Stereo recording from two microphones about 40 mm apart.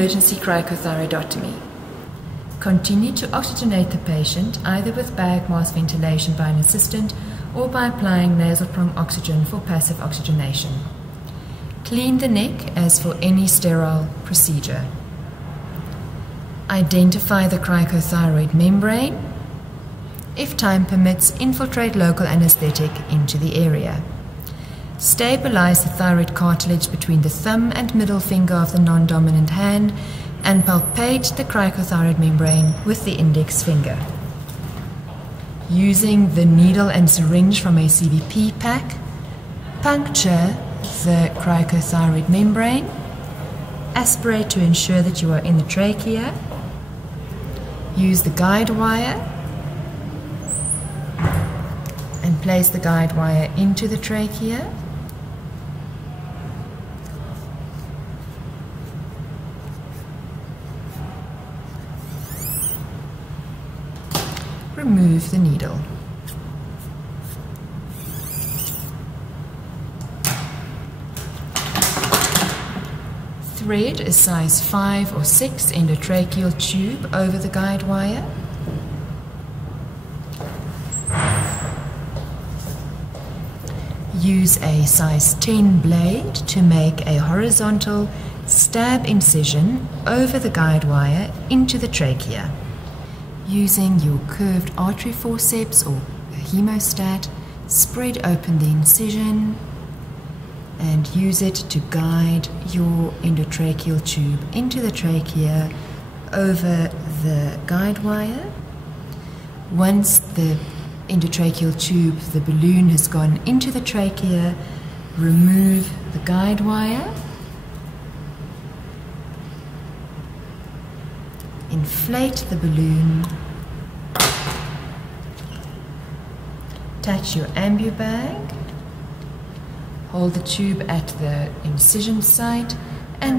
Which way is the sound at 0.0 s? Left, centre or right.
Right.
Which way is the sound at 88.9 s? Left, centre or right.
Centre.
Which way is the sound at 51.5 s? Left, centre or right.
Centre.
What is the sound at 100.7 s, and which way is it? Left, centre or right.
Speech, centre.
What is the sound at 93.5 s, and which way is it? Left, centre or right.
Speech, centre.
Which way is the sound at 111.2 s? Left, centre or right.
Centre.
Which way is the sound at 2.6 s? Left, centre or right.
Right.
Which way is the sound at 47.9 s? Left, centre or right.
Centre.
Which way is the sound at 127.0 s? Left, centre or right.
Centre.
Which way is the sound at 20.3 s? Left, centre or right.
Centre.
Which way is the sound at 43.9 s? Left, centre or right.
Centre.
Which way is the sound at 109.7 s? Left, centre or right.
Centre.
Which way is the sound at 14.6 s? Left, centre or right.
Centre.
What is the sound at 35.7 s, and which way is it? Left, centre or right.
A woman's voice, centre.